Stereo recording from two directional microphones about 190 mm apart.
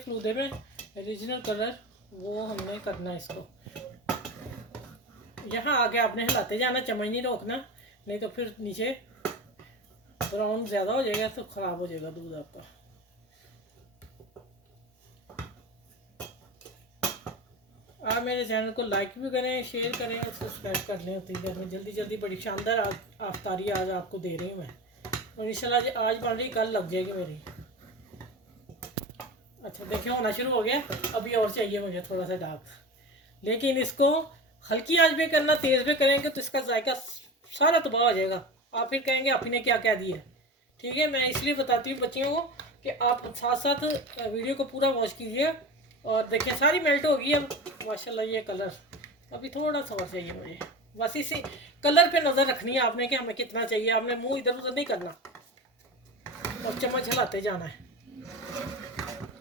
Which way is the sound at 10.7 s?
75° left (ahead or behind).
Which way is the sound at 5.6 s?
70° left (ahead or behind).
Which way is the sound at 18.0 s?
70° left (ahead or behind).